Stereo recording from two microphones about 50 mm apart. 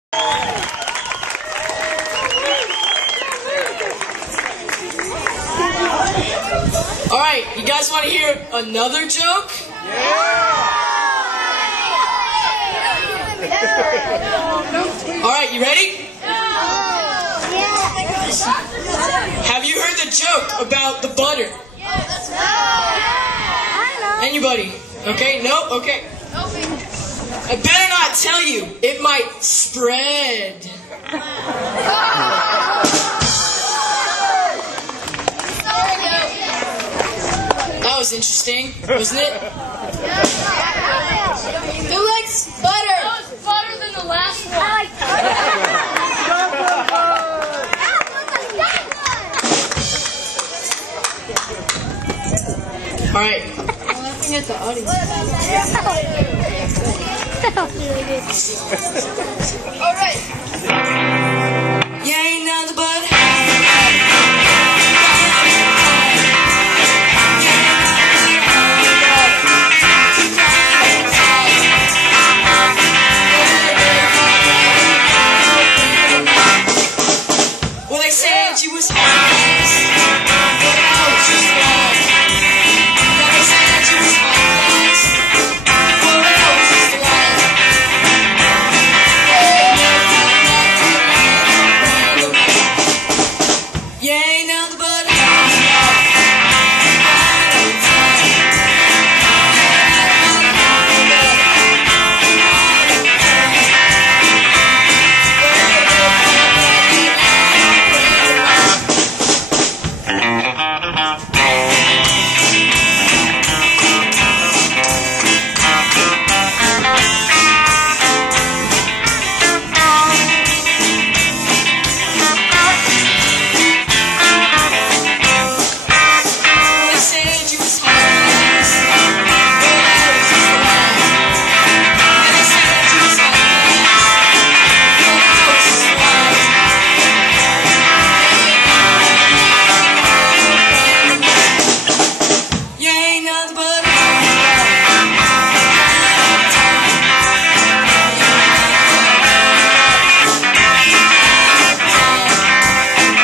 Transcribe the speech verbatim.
Alright, you guys want to hear another joke? Yeah! Alright, you ready? Have you heard the joke about the butter? Anybody? Okay, no? Okay. I better not tell you. It might spread. That was interesting, wasn't it? Who likes butter? That was butter than the last one. I like butter. All right. I'm laughing at the audience. All right. You ain't nothing but. She was hot, but I was just wrong. But I said she was hot, but I was just wrong. You ain't nothing but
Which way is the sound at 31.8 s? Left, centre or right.
Left.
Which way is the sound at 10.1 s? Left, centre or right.
Right.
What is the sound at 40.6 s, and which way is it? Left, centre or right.
Speech, right.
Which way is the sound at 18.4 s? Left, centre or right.
Centre.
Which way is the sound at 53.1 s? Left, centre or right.
Left.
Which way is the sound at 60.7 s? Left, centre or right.
Right.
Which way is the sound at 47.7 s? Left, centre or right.
Right.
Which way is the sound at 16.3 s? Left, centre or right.
Right.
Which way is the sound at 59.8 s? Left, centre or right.
Centre.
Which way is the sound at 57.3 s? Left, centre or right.
Left.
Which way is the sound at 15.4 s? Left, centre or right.
Left.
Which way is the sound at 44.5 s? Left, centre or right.
Right.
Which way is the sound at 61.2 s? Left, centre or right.
Centre.